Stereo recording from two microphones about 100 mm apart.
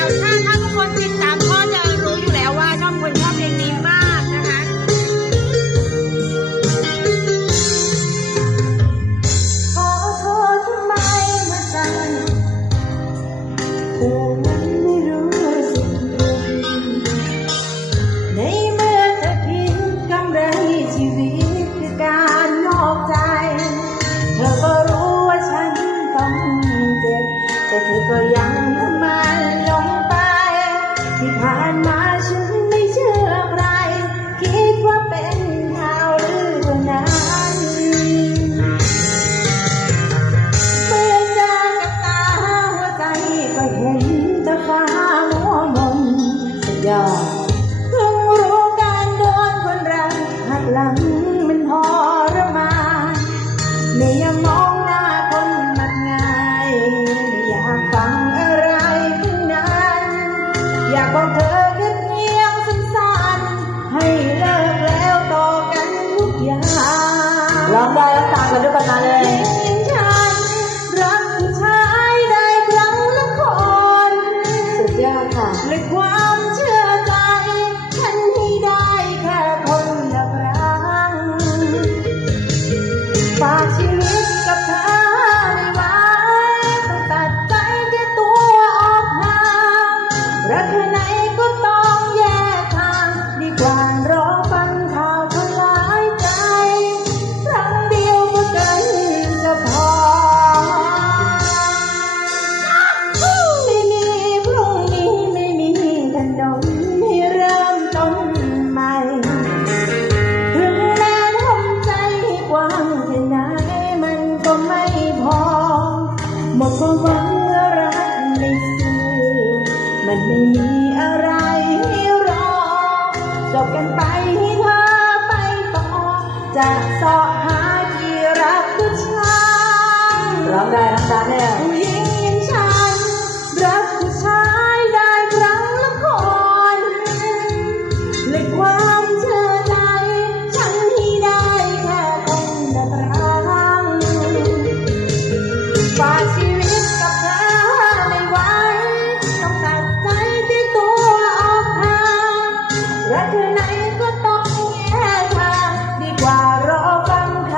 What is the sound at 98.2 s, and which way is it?
Music, centre (ahead or behind).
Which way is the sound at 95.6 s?
45° left (ahead or behind).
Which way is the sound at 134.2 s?
Centre (ahead or behind).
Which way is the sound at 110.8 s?
Centre (ahead or behind).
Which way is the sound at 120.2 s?
Centre (ahead or behind).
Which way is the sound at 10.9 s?
Centre (ahead or behind).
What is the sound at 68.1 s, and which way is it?
Music, centre (ahead or behind).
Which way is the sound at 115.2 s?
Centre (ahead or behind).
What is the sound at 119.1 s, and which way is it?
Music, 15° left (ahead or behind).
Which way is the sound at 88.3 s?
Centre (ahead or behind).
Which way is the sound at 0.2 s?
30° right (ahead or behind).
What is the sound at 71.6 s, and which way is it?
Music, centre (ahead or behind).